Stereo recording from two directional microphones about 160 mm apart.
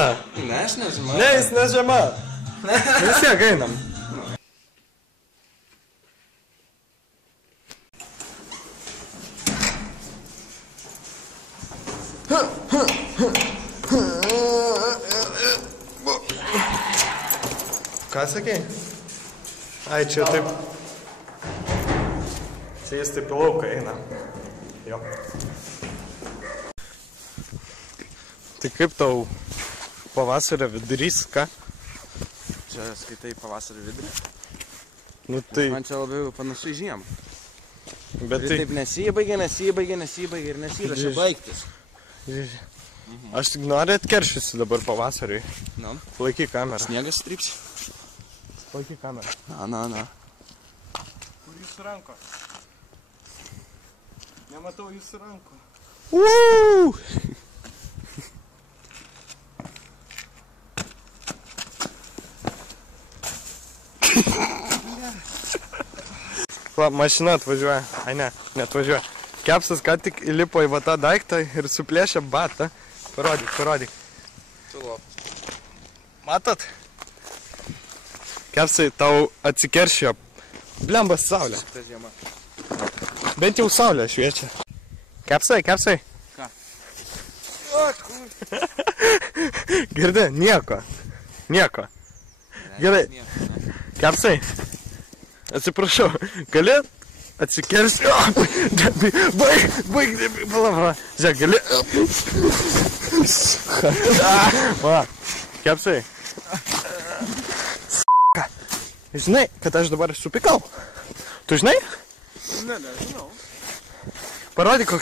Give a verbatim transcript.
Nē, es nezinu. Nē, es nezinu. Mēs jāgaidām. Kā saki? Ai, čia taip. Jis taip į lauką eina. Jo. Tai kaip tau pavasario vidurys, ką? Čia skaitai pavasario vidurį? Nu tai... Man čia labiau panašu į žiemą. Bet tai... Taip nesibaigia, nesibaigia, nesibaigia ir nesirašia baigtis. Aš tik noriu atkeršysiu dabar pavasariui. Nu? Laikyk kamerą. Sniegas stryps. Laikyk kamerą. Na, na, na. Kur jūsų ranko? Nematau jūsų ranko. Uuu! Mašina atvažiuoja. Ai ne, neatvažiuoja. Kepsas ką tik įlipo į va tą daiktą ir suplėšė batą. Parodyk, parodyk. Matot? Kepsai tau atsikeršėjo. Blembas saulė. Bent jau saulė šviečia. Kepsai, kepsai. Ką? Girdi? Nieko. Nieko. Gerai. Kepsai. Atsiprašau. Gali atsikeršti? Baig, baig, pala, žiūrėk, gali... Va, Kepsai. Žinai, kad aš dabar supykau? Tu žinai? Ne, ne, žinau. Parodyk, koks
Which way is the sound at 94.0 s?
5° right (ahead or behind).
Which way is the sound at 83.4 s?
35° right (ahead or behind).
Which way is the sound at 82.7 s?
15° left (ahead or behind).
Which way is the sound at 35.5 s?
30° right (ahead or behind).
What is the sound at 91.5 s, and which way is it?
Speech, 10° right (ahead or behind).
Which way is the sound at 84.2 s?
45° right (ahead or behind).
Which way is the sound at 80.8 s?
30° right (ahead or behind).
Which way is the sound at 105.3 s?
10° right (ahead or behind).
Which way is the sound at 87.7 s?
25° right (ahead or behind).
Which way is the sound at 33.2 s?
5° right (ahead or behind).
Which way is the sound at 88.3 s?
5° right (ahead or behind).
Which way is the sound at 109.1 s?
20° right (ahead or behind).